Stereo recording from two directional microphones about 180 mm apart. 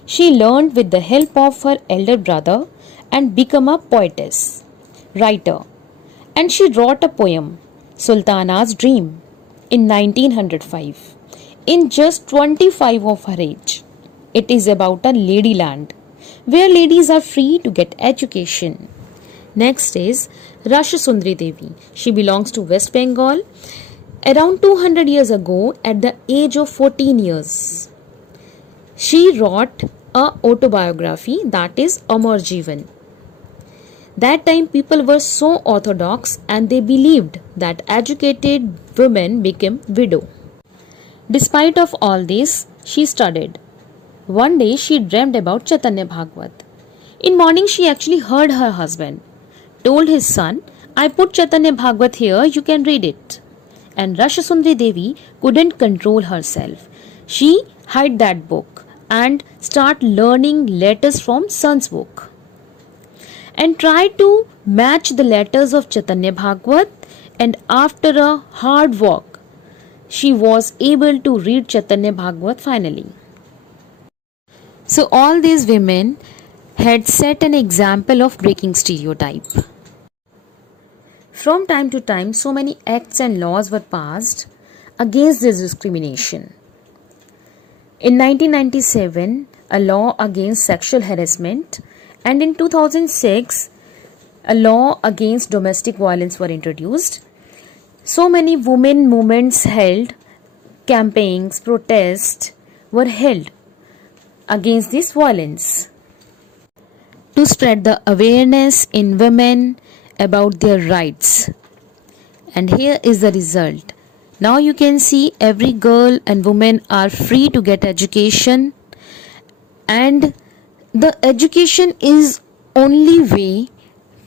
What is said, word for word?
She learned with the help of her elder brother and became a poetess, writer, and she wrote a poem, Sultana's Dream, in nineteen oh five, in just twenty-five of her age. It is about a ladyland, where ladies are free to get education. Next is Rasha Sundari Devi. She belongs to West Bengal. Around two hundred years ago, at the age of fourteen years, she wrote a autobiography, that is Amar Jeevan. That time people were so orthodox and they believed that educated women became widow. Despite of all this, she studied. One day she dreamed about Chaitanya Bhagavat. In morning she actually heard her husband, told his son, I put Chaitanya Bhagavat here, you can read it. And Rasha Sundari Devi couldn't control herself. She hid that book and start learning letters from son's book and tried to match the letters of Chaitanya Bhagavat, and after a hard work she was able to read Chaitanya Bhagavat finally. So all these women had set an example of breaking stereotype. From time to time, so many acts and laws were passed against this discrimination. In nineteen ninety-seven, a law against sexual harassment, and in two thousand six, a law against domestic violence were introduced. So many women movements held, campaigns, protests were held against this violence to spread the awareness in women about their rights. And here is the result. Now you can see every girl and woman are free to get education, and the education is only way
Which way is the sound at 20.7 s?
40° left (ahead or behind).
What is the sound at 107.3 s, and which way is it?
A woman's voice, 50° left (ahead or behind).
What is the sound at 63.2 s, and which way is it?
A woman's voice, 40° left (ahead or behind).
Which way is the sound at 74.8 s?
50° left (ahead or behind).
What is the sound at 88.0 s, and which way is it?
A woman's voice, 30° left (ahead or behind).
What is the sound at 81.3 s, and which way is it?
A woman's voice, 25° left (ahead or behind).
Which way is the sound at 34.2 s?
40° left (ahead or behind).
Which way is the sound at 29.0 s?
40° left (ahead or behind).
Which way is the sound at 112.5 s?
55° left (ahead or behind).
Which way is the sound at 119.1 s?
60° left (ahead or behind).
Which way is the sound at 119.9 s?
60° left (ahead or behind).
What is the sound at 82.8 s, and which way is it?
A woman's voice, 25° left (ahead or behind).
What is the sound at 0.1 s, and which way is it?
A woman's voice, 30° left (ahead or behind).